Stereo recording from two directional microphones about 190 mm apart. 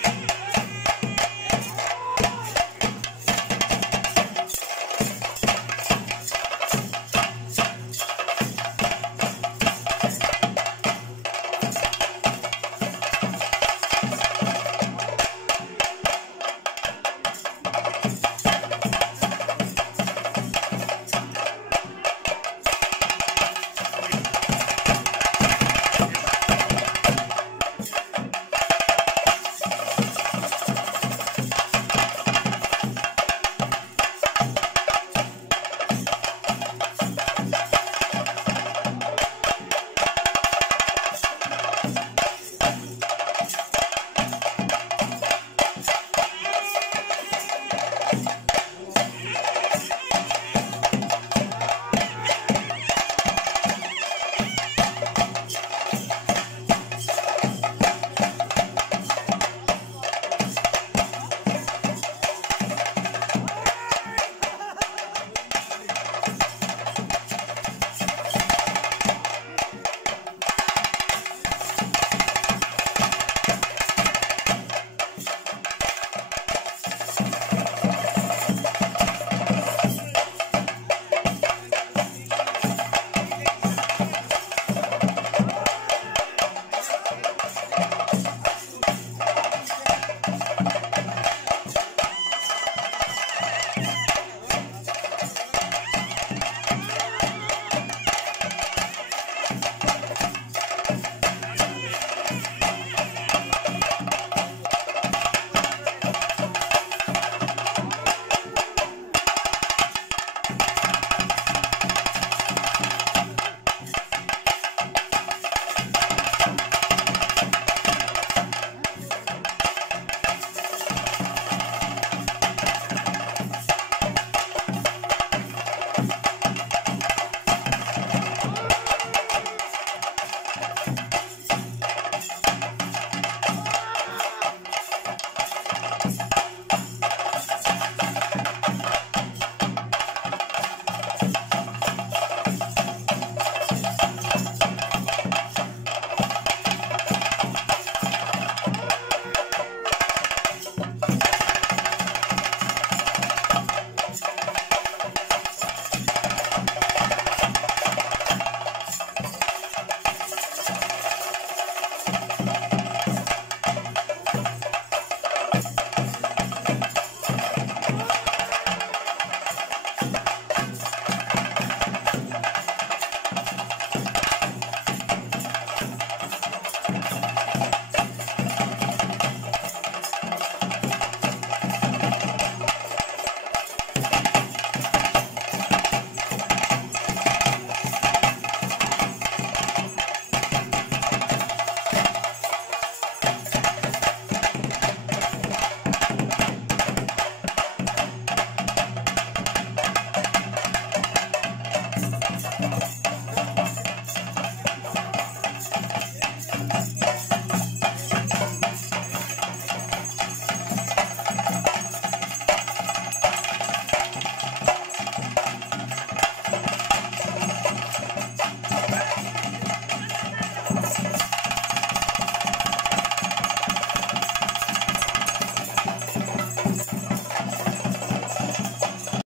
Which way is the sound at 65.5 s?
60° left (ahead or behind).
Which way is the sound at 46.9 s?
60° left (ahead or behind).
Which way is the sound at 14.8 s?
55° left (ahead or behind).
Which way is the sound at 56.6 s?
60° left (ahead or behind).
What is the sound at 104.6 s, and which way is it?
Music, 45° left (ahead or behind).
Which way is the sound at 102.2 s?
50° left (ahead or behind).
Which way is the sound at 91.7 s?
55° left (ahead or behind).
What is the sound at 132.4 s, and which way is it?
Music, 45° left (ahead or behind).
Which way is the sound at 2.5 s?
60° left (ahead or behind).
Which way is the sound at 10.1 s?
50° left (ahead or behind).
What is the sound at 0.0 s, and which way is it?
Music, 60° left (ahead or behind).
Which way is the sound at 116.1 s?
45° left (ahead or behind).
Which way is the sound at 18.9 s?
45° left (ahead or behind).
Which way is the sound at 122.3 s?
55° left (ahead or behind).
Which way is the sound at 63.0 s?
60° left (ahead or behind).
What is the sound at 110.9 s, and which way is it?
Music, 40° left (ahead or behind).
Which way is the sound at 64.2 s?
60° left (ahead or behind).